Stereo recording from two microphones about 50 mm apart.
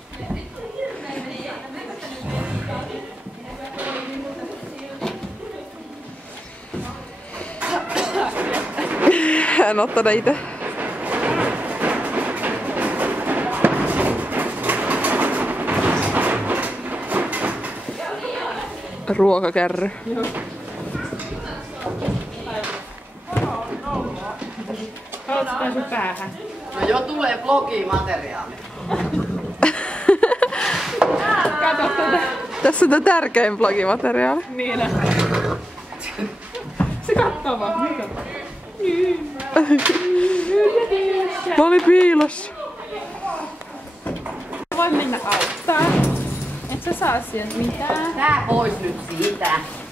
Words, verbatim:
Not tätä itse. Ruokakärry. Joo. Haluatko tää sun päähän? No joo, tulee blogimateriaali. Kato tätä. Tässä on tää tärkein blogimateriaali. Niin. Se kattoo vaan. Mä olin piilossa. Voin mennä auttaa. Et sä saa sieltä mitään. Tää pois nyt siitä.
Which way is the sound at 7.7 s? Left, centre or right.
Centre.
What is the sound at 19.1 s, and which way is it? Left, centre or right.
Speech, left.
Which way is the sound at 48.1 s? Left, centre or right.
Right.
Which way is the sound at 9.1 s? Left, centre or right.
Left.